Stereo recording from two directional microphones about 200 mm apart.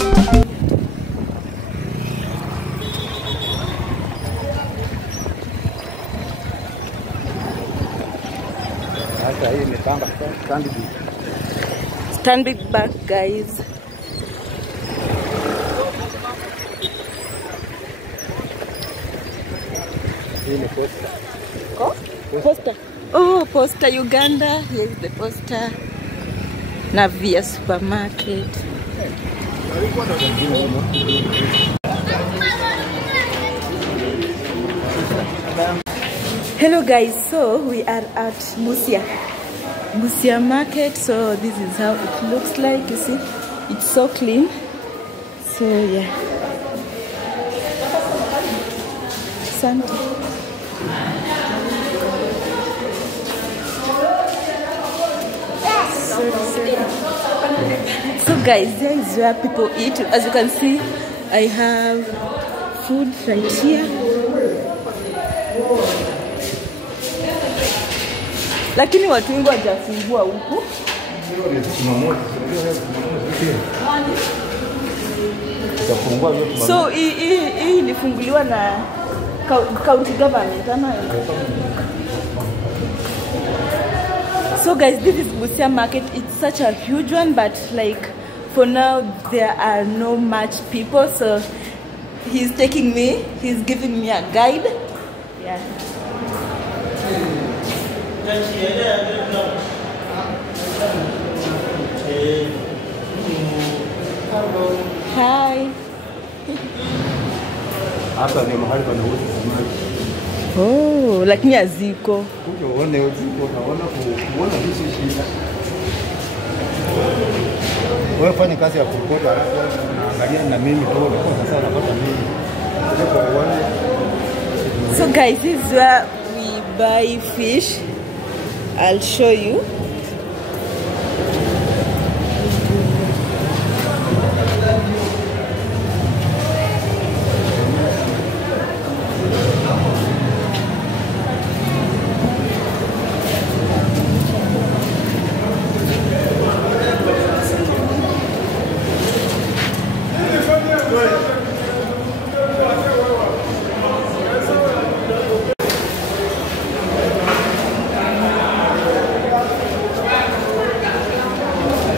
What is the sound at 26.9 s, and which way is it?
Speech, centre (ahead or behind).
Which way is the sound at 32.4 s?
65° right (ahead or behind).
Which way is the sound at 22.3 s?
50° right (ahead or behind).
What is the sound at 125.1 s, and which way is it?
Speech, 5° right (ahead or behind).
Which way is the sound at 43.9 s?
25° left (ahead or behind).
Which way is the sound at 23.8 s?
45° left (ahead or behind).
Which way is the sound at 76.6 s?
Centre (ahead or behind).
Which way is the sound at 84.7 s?
5° right (ahead or behind).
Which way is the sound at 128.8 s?
40° right (ahead or behind).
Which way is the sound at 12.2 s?
10° right (ahead or behind).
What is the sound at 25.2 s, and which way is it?
Speech, centre (ahead or behind).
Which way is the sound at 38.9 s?
15° right (ahead or behind).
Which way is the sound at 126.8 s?
35° right (ahead or behind).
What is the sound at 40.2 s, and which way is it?
Speech, centre (ahead or behind).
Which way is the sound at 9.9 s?
40° right (ahead or behind).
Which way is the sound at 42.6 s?
10° left (ahead or behind).